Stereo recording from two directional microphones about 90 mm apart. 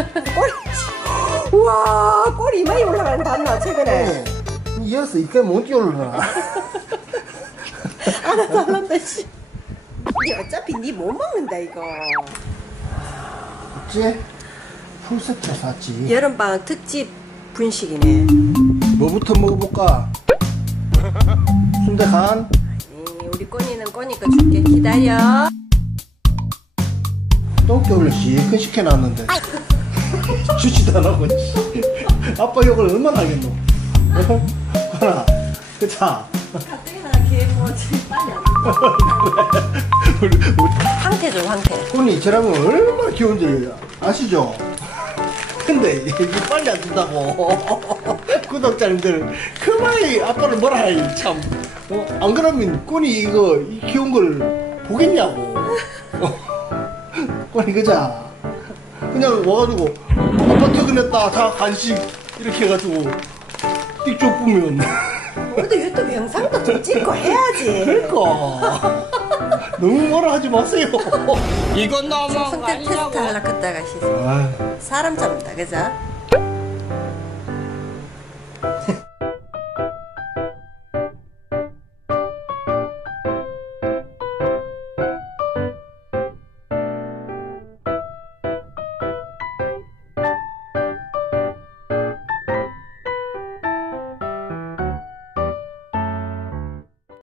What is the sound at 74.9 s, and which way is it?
A woman's voice, centre (ahead or behind).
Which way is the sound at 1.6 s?
15° right (ahead or behind).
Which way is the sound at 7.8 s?
5° right (ahead or behind).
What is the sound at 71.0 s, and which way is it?
Speech, centre (ahead or behind).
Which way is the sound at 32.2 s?
5° right (ahead or behind).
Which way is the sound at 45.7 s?
15° right (ahead or behind).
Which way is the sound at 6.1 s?
25° right (ahead or behind).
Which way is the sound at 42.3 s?
10° right (ahead or behind).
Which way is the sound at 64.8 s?
15° right (ahead or behind).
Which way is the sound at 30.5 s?
5° right (ahead or behind).